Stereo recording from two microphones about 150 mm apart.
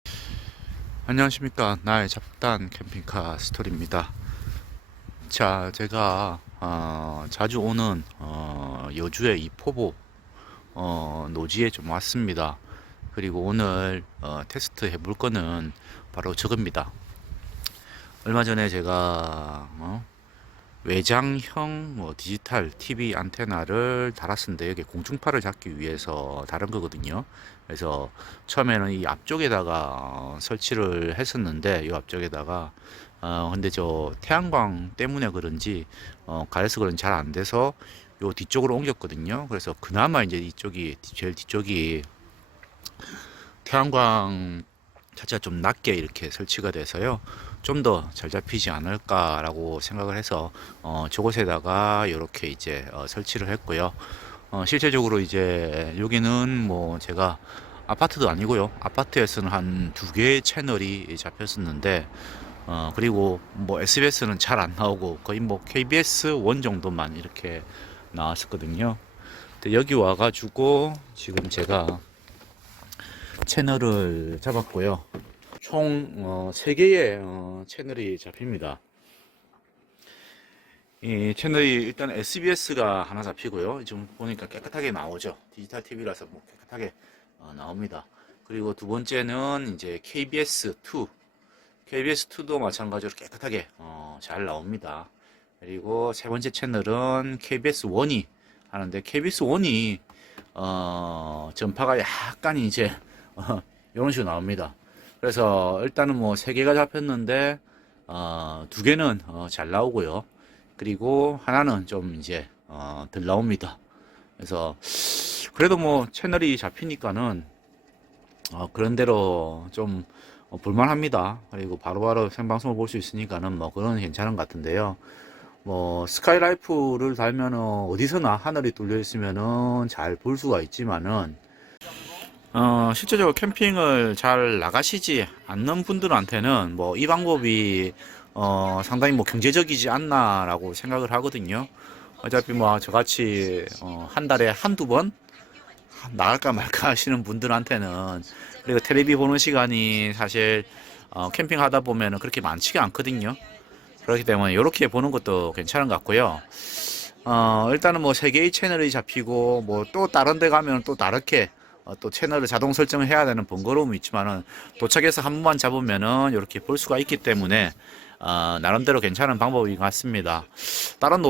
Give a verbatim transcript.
안녕하십니까. 나의 잡단 캠핑카 스토리입니다. 자, 제가 어, 자주 오는 어, 여주의 이포보 어, 노지에 좀 왔습니다. 그리고 오늘 어, 테스트 해볼 거는 바로 저겁니다. 얼마 전에 제가 어, 외장형 뭐 디지털 티비 안테나를 달았는데 여기 공중파를 잡기 위해서 다른 거거든요. 그래서 처음에는 이 앞쪽에다가 어, 설치를 했었는데 이 앞쪽에다가 어 근데 저 태양광 때문에 그런지 어 가려서 그런지 잘 안 돼서 요 뒤쪽으로 옮겼거든요. 그래서 그나마 이제 이쪽이 제일 뒤쪽이 태양광 자체가 좀 낮게 이렇게 설치가 돼서요, 좀 더 잘 잡히지 않을까라고 생각을 해서 어, 저곳에다가 이렇게 이제 어, 설치를 했고요. 어, 실제적으로 이제 여기는 뭐 제가 아파트도 아니고요, 아파트에서는 한 두 개의 채널이 잡혔었는데 어, 그리고 뭐 에스비에스는 잘 안 나오고 거의 뭐 케이비에스 원 정도만 이렇게 나왔었거든요. 근데 여기 와가지고 지금 제가 채널을 잡았고요. 총 어, 세 개의 어, 채널이 잡힙니다. 이 채널이 일단 에스비에스가 하나 잡히고요. 지금 보니까 깨끗하게 나오죠. 디지털 티비라서 뭐 깨끗하게 어, 나옵니다. 그리고 두 번째는 이제 케이비에스 투, 케이비에스 투도 마찬가지로 깨끗하게 어, 잘 나옵니다. 그리고 세 번째 채널은 케이비에스 원이 하는데 케이비에스 원이 어, 전파가 약간 이제 어, 이런 식으로 나옵니다. 그래서 일단은 뭐 세 개가 잡혔는데 어, 두 개는 어, 잘 나오고요. 그리고 하나는 좀 이제 어, 덜 나옵니다. 그래서 그래도 뭐 채널이 잡히니까는 어, 그런대로 좀 어, 볼만합니다. 그리고 바로바로 생방송을 볼 수 있으니까는 뭐 그건 괜찮은 것 같은데요. 뭐 스카이라이프를 달면은 어디서나 하늘이 뚫려 있으면은 잘 볼 수가 있지만은 어, 실제적으로 캠핑을 잘 나가시지 않는 분들한테는 뭐 이 방법이 어, 상당히 뭐 경제적이지 않나 라고 생각을 하거든요. 어차피 뭐 저같이 어, 한 달에 한두 번 나갈까 말까 하시는 분들한테는, 그리고 텔레비 보는 시간이 사실 어, 캠핑 하다 보면은 그렇게 많지가 않거든요. 그렇기 때문에 이렇게 보는 것도 괜찮은 것 같고요. 어, 일단은 뭐 세 개의 채널이 잡히고 뭐 또 다른 데 가면 또 다르게 어, 또 채널을 자동 설정을 해야 되는 번거로움이 있지만은 도착해서 한 번만 잡으면은 이렇게 볼 수가 있기 때문에 어, 나름대로 괜찮은 방법인 것 같습니다. 다른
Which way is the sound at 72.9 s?
Centre (ahead or behind).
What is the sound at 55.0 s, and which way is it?
Speech, 5° right (ahead or behind).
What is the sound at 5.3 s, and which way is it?
Speech, 5° left (ahead or behind).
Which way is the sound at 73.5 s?
20° right (ahead or behind).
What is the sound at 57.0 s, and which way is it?
Speech, 5° right (ahead or behind).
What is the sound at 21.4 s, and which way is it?
Speech, centre (ahead or behind).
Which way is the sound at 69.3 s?
30° left (ahead or behind).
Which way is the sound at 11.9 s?
5° left (ahead or behind).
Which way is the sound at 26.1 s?
20° right (ahead or behind).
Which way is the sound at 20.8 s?
Centre (ahead or behind).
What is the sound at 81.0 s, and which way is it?
Speech, 5° left (ahead or behind).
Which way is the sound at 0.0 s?
Centre (ahead or behind).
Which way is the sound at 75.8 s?
10° right (ahead or behind).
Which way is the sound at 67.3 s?
25° left (ahead or behind).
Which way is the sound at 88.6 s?
Centre (ahead or behind).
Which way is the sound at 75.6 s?
30° right (ahead or behind).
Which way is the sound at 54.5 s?
20° left (ahead or behind).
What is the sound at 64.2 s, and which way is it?
Speech, 5° left (ahead or behind).